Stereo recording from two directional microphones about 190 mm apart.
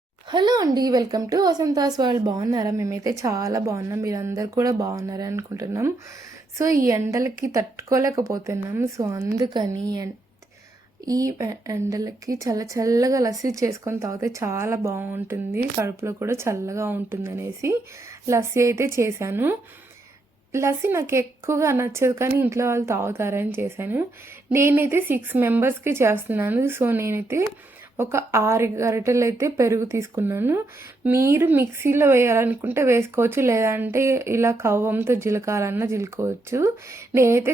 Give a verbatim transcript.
Hello అండి. Welcome to Vasantha's world. బాగున్నారా? మేమైతే చాలా బాగున్నాం. మీరందరూ కూడా బాగున్నారని అనుకుంటున్నాం. సో ఈ ఎండలకి తట్టుకోలేకపోతున్నాం. సో అందుకని ఈ ఎండలకి చల్ల చల్లగా లస్సీ చేసుకొని తాగితే చాలా బాగుంటుంది, కడుపులో కూడా చల్లగా ఉంటుంది అనేసి లస్సీ అయితే చేశాను. లస్సీ నాకు ఎక్కువగా నచ్చదు, కానీ ఇంట్లో వాళ్ళు తాగుతారని చేశాను. నేనైతే సిక్స్ మెంబర్స్కి చేస్తున్నాను. సో నేనైతే ఒక ఆరు గరిటెలు అయితే పెరుగు తీసుకున్నాను. మీరు మిక్సీలో వేయాలనుకుంటే వేసుకోవచ్చు, లేదంటే ఇలా కవ్వంతో జిలకాలన్నా జిలుకోవచ్చు. నేనైతే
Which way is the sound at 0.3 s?
25° right (ahead or behind).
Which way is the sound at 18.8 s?
15° right (ahead or behind).